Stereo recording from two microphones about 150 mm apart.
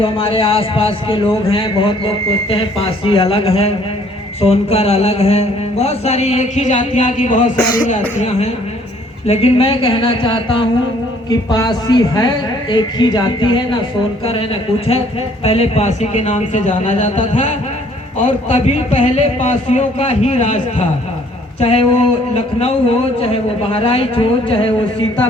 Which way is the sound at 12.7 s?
30° left (ahead or behind).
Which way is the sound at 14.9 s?
40° left (ahead or behind).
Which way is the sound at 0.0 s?
40° left (ahead or behind).